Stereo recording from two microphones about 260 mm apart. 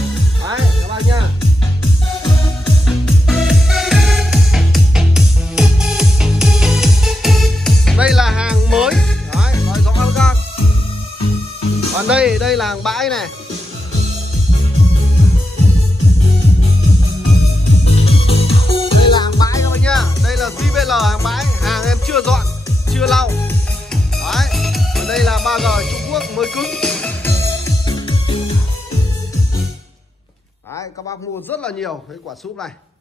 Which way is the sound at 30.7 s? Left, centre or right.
Centre.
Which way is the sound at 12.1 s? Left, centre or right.
Centre.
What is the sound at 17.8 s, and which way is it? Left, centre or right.
Music, left.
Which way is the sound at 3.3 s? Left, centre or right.
Centre.